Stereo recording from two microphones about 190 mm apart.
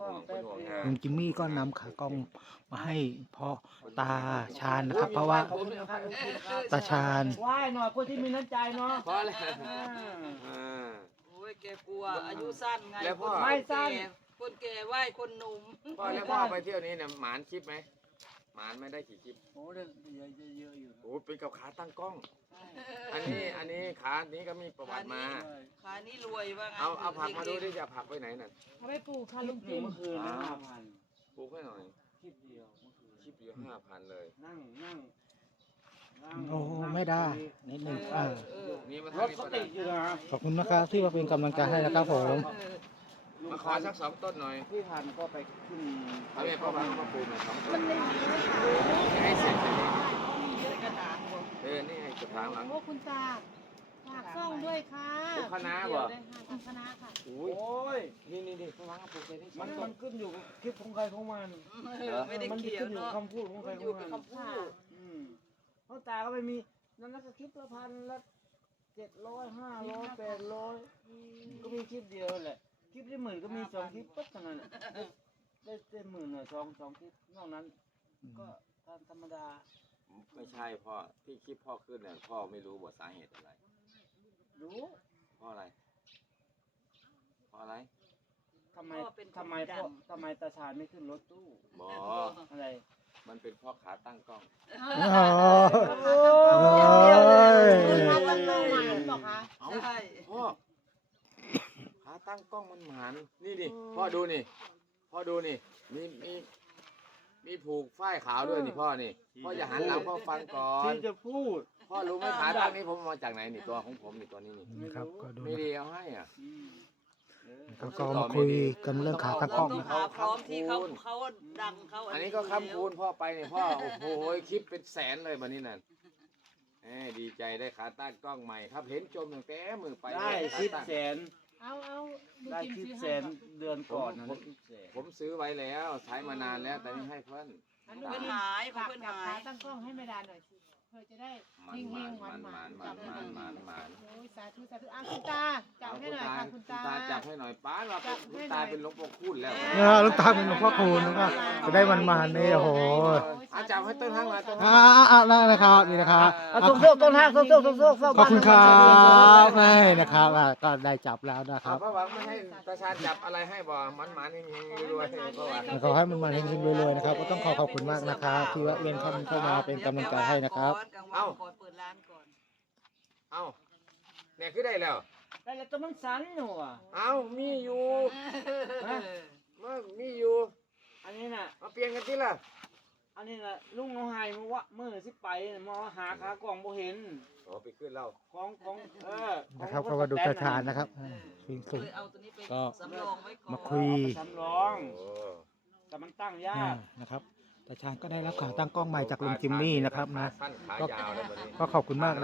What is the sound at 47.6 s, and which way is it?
Speech, 60° left (ahead or behind).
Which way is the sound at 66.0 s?
10° left (ahead or behind).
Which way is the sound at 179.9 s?
15° right (ahead or behind).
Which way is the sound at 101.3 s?
10° left (ahead or behind).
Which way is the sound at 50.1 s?
35° right (ahead or behind).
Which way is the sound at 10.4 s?
10° right (ahead or behind).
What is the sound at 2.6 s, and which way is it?
Speech, centre (ahead or behind).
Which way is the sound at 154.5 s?
30° left (ahead or behind).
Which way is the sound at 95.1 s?
20° left (ahead or behind).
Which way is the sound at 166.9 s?
30° left (ahead or behind).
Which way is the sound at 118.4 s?
15° left (ahead or behind).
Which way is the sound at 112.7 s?
15° right (ahead or behind).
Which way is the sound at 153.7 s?
15° right (ahead or behind).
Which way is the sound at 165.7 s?
30° left (ahead or behind).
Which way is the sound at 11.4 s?
Centre (ahead or behind).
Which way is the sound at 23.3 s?
10° right (ahead or behind).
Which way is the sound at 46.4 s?
20° right (ahead or behind).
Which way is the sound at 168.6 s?
30° left (ahead or behind).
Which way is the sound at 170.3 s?
30° left (ahead or behind).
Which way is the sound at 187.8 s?
10° right (ahead or behind).